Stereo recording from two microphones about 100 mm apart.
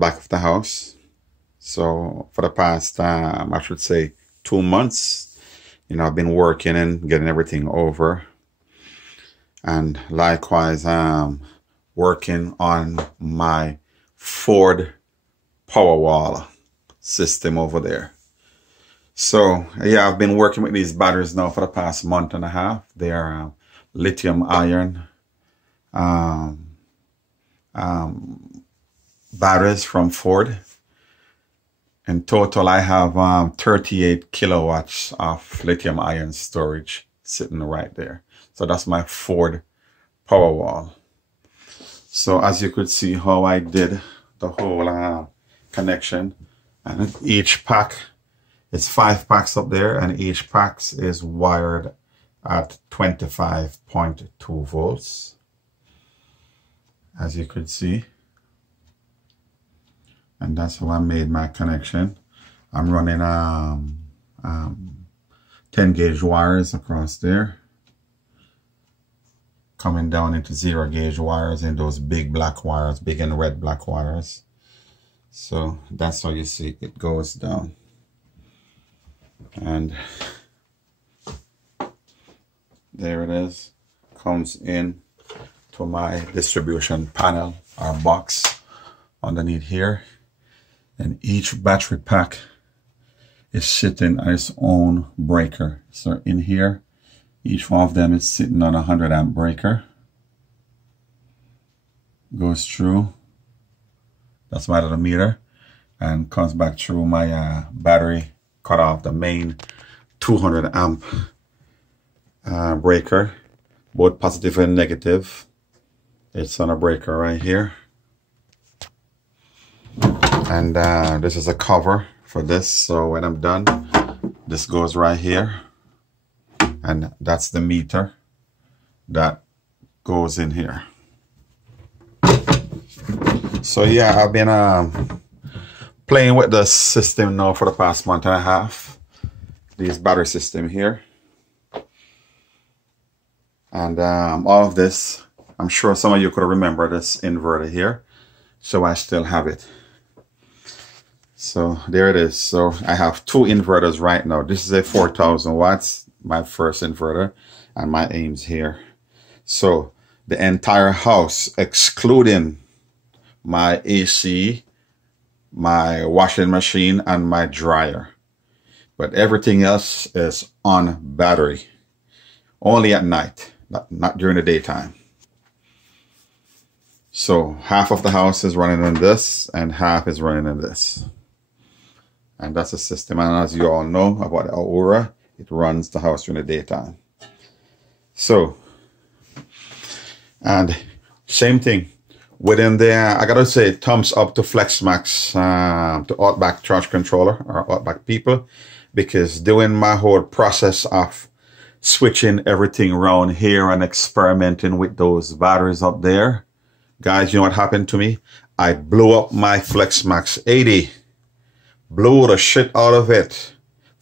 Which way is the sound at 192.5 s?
5° right (ahead or behind).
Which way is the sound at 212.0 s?
Centre (ahead or behind).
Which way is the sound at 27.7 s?
Centre (ahead or behind).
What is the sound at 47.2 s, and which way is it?
Speech, 10° right (ahead or behind).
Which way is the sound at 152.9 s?
Centre (ahead or behind).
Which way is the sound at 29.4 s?
Centre (ahead or behind).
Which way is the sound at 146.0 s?
10° right (ahead or behind).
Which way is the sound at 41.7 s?
5° right (ahead or behind).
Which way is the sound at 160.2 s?
5° right (ahead or behind).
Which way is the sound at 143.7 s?
10° right (ahead or behind).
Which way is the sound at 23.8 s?
Centre (ahead or behind).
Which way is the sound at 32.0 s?
5° right (ahead or behind).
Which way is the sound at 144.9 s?
Centre (ahead or behind).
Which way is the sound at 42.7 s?
15° right (ahead or behind).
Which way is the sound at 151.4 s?
5° right (ahead or behind).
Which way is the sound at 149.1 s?
5° right (ahead or behind).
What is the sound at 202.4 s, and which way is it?
Speech, 10° right (ahead or behind).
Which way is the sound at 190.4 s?
10° right (ahead or behind).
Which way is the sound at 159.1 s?
10° right (ahead or behind).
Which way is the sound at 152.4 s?
10° right (ahead or behind).